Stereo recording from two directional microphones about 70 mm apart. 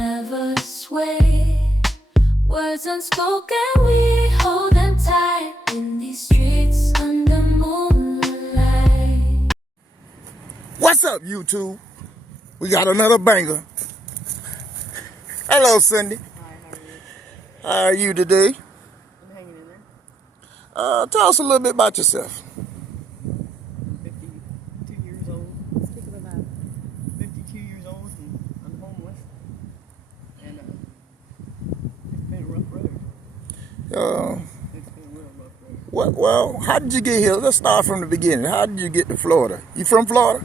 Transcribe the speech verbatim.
never sway. Words unspoken, we hold them tight in these streets under moonlight. What's up, YouTube? We got another banger. Hello, Cindy. Hi, how are you? How are you today? I'm hanging in there. Uh, tell us a little bit about yourself. fifty-two years old. Speak of that. fifty-two years old and I'm homeless. And uh, it's been a rough road. Uh, it's been a real rough road. Well, well, how did you get here? Let's start from the beginning. How did you get to Florida? You from Florida?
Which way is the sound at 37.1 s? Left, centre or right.
Left.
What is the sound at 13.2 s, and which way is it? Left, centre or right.
Speech, left.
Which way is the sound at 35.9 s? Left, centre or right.
Centre.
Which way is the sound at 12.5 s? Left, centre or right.
Left.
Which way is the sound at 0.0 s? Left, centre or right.
Centre.